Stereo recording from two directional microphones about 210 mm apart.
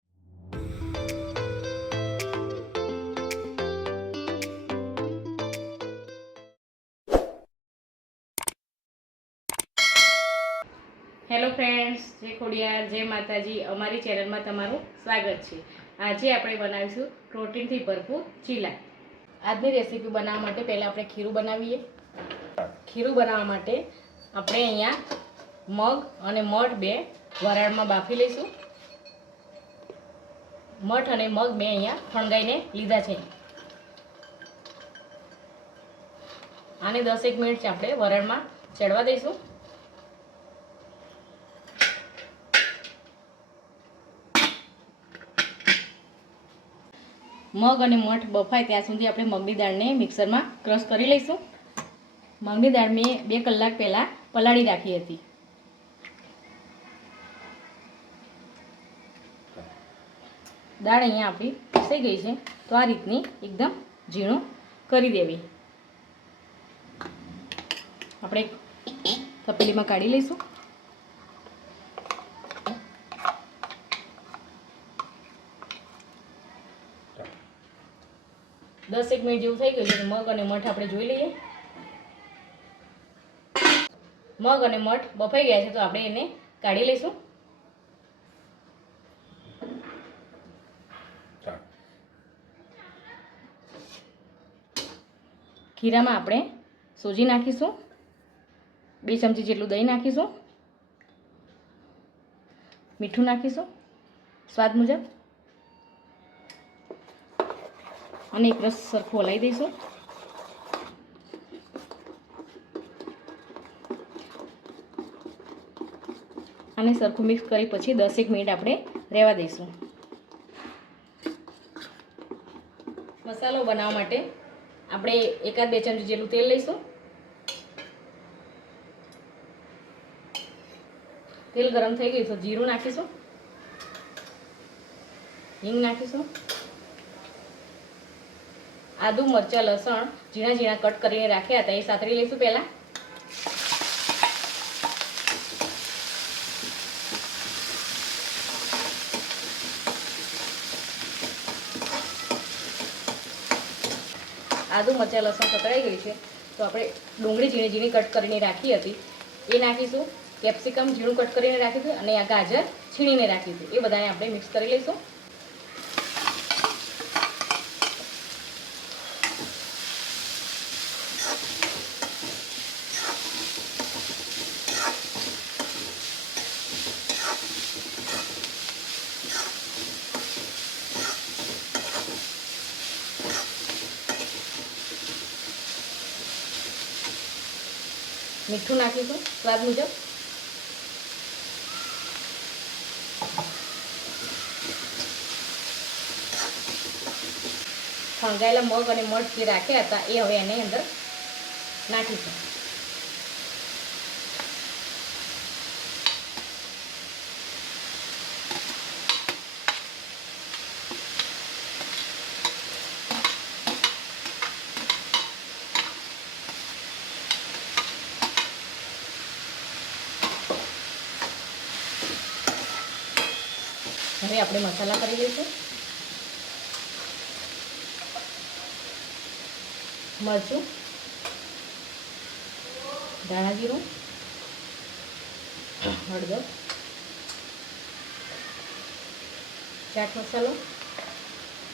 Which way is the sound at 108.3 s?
35° left (ahead or behind).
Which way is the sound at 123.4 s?
30° left (ahead or behind).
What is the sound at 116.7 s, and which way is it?
Speech, 30° left (ahead or behind).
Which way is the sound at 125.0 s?
25° left (ahead or behind).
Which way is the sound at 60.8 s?
20° left (ahead or behind).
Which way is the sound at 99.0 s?
20° left (ahead or behind).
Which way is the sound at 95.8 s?
25° left (ahead or behind).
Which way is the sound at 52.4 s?
25° left (ahead or behind).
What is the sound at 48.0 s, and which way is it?
Speech, 25° left (ahead or behind).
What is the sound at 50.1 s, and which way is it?
Speech, 25° left (ahead or behind).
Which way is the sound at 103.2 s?
15° left (ahead or behind).